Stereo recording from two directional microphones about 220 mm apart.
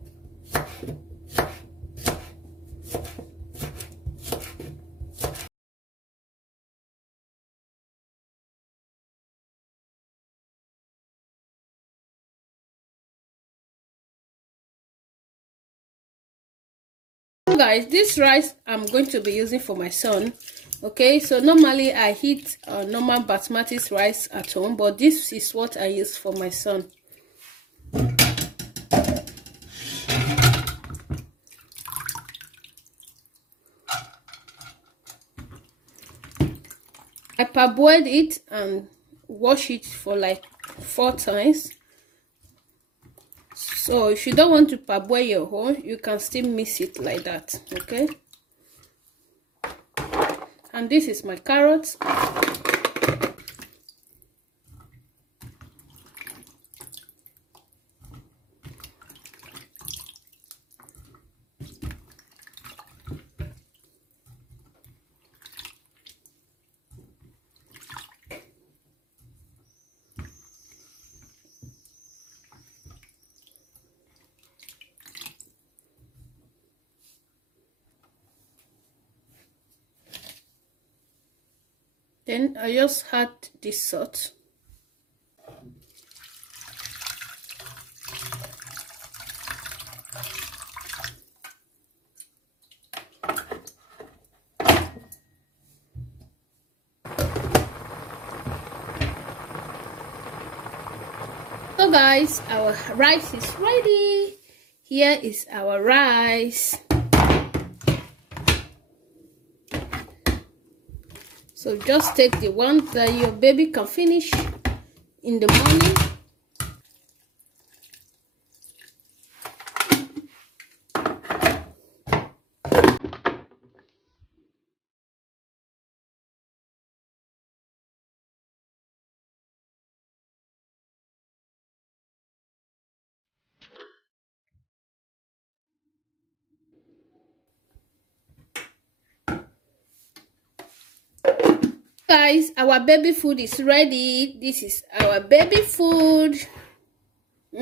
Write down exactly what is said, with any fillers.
Guys, this rice I'm going to be using for my son. Okay, so normally I eat uh, normal basmati rice at home, but this is what I use for my son. I parboiled it and wash it for like four times. So if you don't want to parboil your whole, you can still mix it like that. Okay, and this is my carrots. Then I just add this salt. So guys, our rice is ready. Here is our rice. So just take the one that your baby can finish in the morning. Guys, our baby food is ready. This is our baby food.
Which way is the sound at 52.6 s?
5° right (ahead or behind).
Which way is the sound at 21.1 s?
40° right (ahead or behind).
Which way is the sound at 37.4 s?
40° right (ahead or behind).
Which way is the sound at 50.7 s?
45° right (ahead or behind).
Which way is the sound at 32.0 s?
5° right (ahead or behind).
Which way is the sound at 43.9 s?
40° right (ahead or behind).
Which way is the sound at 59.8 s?
10° right (ahead or behind).